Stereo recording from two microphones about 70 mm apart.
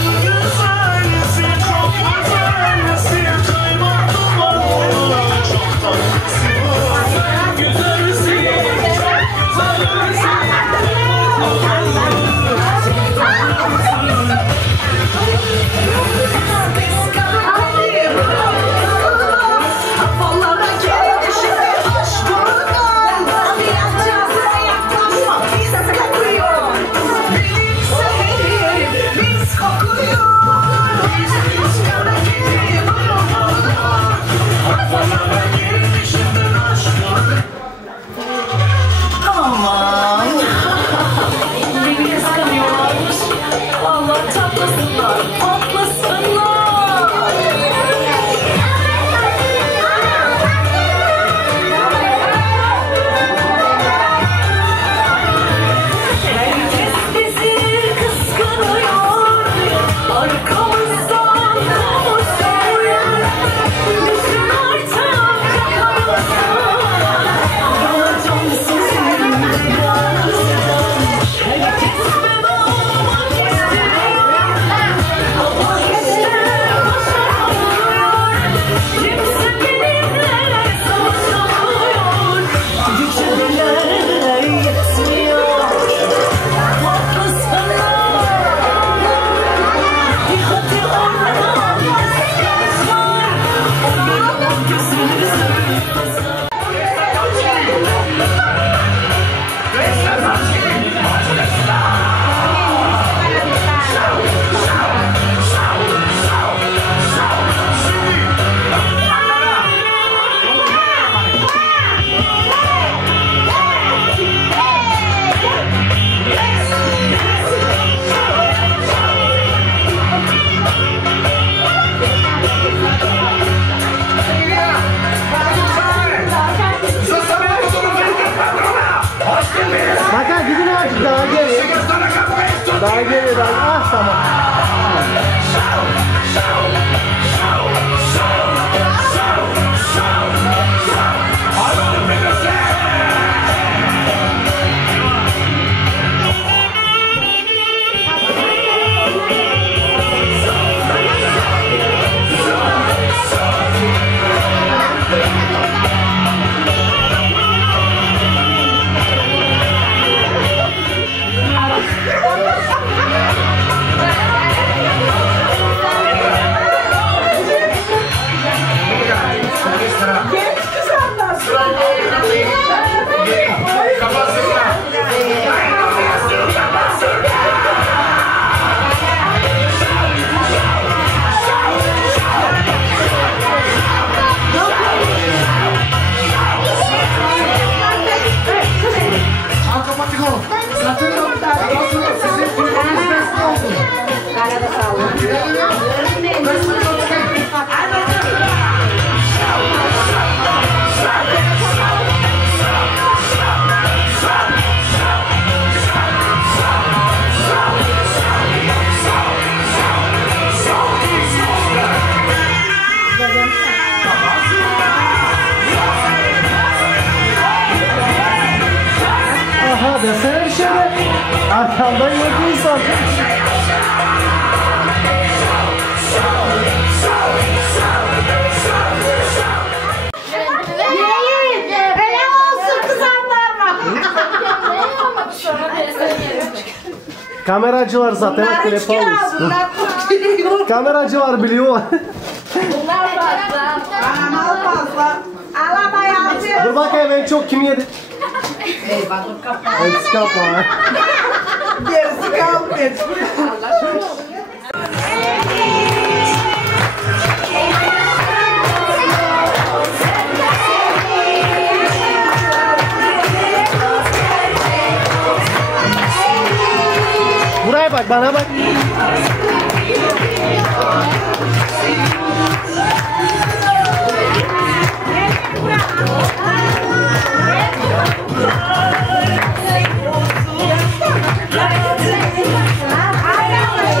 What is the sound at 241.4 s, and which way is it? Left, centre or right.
A man's voice, left.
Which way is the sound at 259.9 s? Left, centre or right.
Centre.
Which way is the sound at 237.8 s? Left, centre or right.
Left.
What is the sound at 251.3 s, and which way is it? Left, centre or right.
Chuckle, centre.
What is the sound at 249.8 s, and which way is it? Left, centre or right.
A child's voice, centre.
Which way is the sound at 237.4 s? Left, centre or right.
Left.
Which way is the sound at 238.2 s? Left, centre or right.
Centre.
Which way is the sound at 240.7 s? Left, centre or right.
Left.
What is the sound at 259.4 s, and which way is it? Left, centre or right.
Music, centre.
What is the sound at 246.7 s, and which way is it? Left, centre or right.
A man's voice, left.